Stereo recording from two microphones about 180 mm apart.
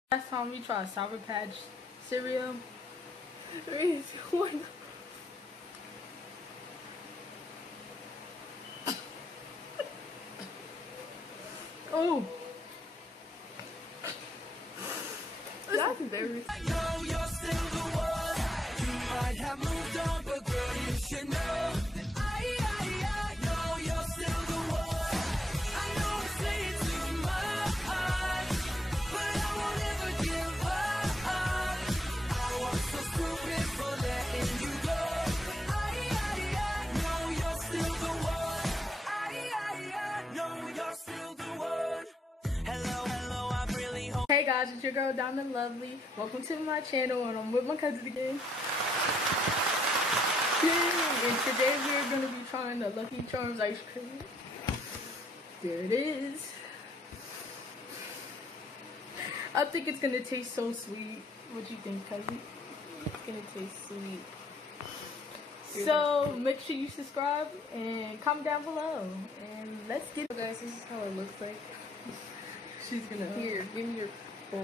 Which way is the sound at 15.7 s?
20° right (ahead or behind).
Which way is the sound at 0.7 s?
25° right (ahead or behind).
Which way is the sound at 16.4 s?
Centre (ahead or behind).